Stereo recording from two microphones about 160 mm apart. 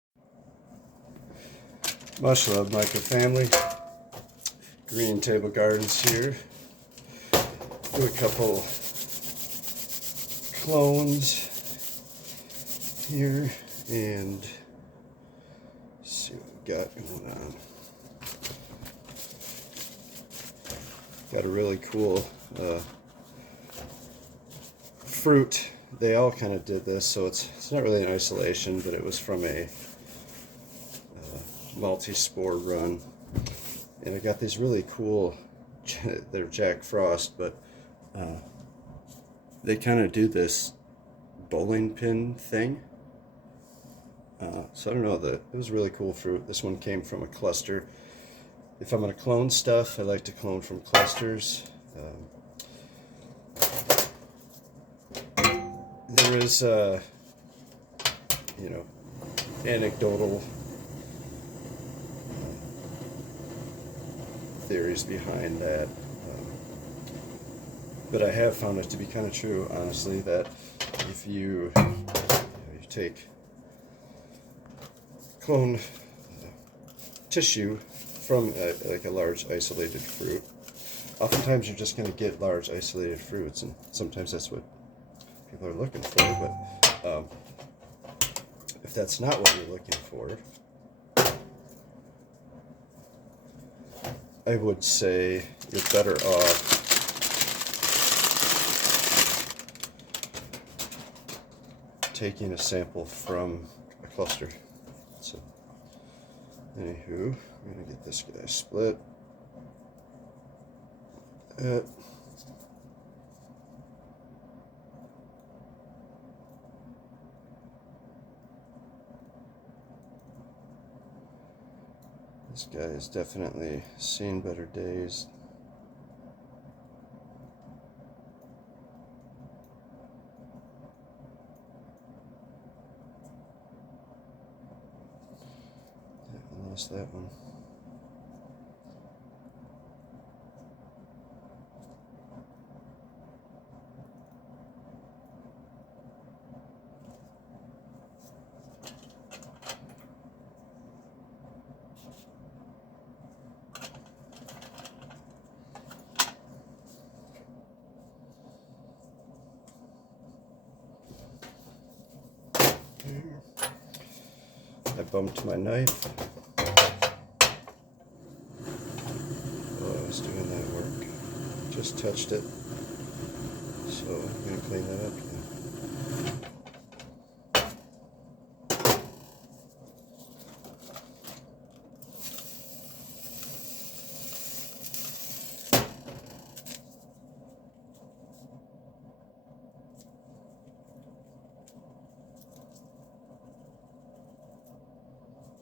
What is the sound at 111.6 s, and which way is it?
Speech, 50° right (ahead or behind).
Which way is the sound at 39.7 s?
80° right.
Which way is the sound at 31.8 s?
75° right (ahead or behind).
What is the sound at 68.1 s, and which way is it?
Speech, 70° right (ahead or behind).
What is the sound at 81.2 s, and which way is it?
Speech, 60° right (ahead or behind).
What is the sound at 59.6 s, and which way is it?
Speech, 65° right (ahead or behind).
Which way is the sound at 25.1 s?
65° right (ahead or behind).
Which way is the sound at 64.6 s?
70° right (ahead or behind).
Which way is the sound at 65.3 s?
55° right (ahead or behind).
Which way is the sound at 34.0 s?
60° right (ahead or behind).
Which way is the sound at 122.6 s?
30° right (ahead or behind).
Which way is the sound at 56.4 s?
65° right (ahead or behind).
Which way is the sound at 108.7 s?
50° right (ahead or behind).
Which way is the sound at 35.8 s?
70° right (ahead or behind).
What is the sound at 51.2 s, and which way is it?
Dishes, 55° right (ahead or behind).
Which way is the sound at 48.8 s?
50° right (ahead or behind).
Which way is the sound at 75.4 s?
75° right (ahead or behind).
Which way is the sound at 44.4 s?
80° right.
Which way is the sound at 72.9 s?
70° right (ahead or behind).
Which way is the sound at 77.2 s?
75° right (ahead or behind).